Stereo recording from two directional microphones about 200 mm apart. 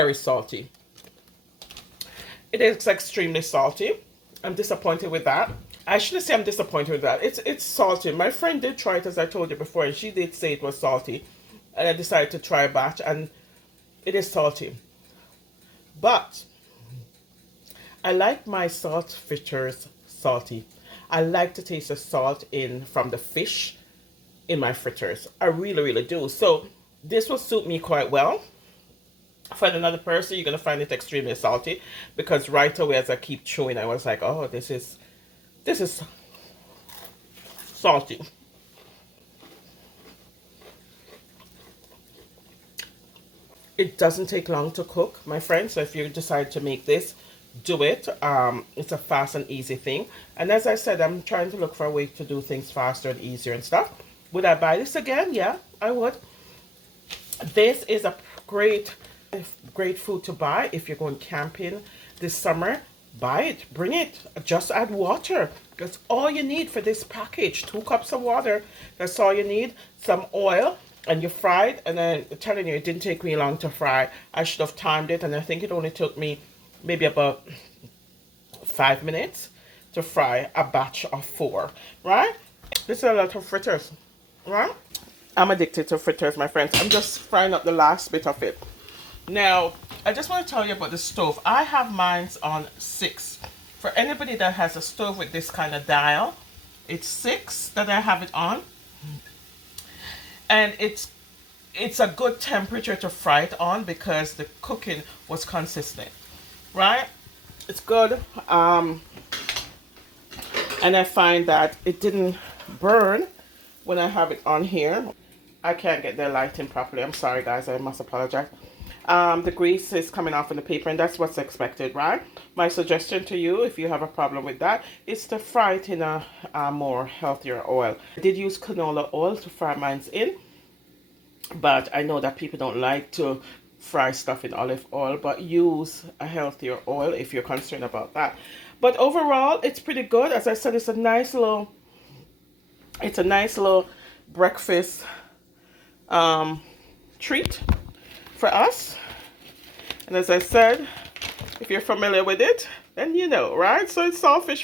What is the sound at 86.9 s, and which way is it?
Speech, 25° right (ahead or behind).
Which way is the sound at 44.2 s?
15° left (ahead or behind).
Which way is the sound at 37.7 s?
10° left (ahead or behind).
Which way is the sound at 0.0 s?
25° left (ahead or behind).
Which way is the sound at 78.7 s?
5° left (ahead or behind).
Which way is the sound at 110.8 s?
25° right (ahead or behind).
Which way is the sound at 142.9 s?
5° right (ahead or behind).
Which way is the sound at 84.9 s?
15° right (ahead or behind).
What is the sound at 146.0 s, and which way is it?
Speech, centre (ahead or behind).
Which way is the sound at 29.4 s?
10° right (ahead or behind).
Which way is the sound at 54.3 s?
5° left (ahead or behind).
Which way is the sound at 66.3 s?
5° right (ahead or behind).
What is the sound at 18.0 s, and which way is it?
Speech, 20° left (ahead or behind).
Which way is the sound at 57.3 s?
5° right (ahead or behind).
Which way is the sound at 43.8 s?
20° left (ahead or behind).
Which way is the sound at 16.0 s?
20° left (ahead or behind).